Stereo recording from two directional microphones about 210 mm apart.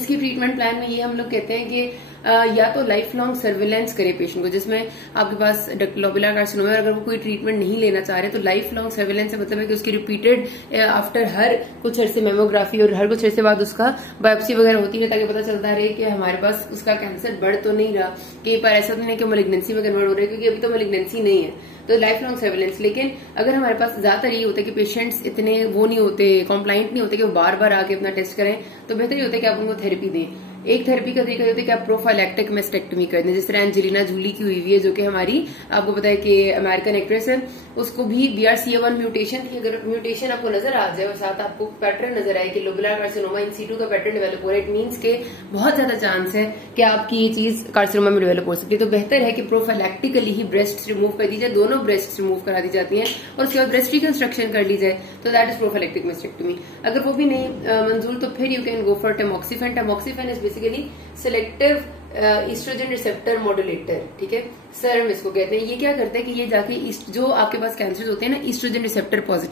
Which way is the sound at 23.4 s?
45° left (ahead or behind).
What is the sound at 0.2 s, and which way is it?
A woman's voice, 50° left (ahead or behind).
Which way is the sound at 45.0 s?
50° left (ahead or behind).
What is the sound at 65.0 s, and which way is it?
A woman's voice, 45° left (ahead or behind).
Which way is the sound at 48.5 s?
30° left (ahead or behind).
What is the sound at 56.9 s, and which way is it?
A woman's voice, 50° left (ahead or behind).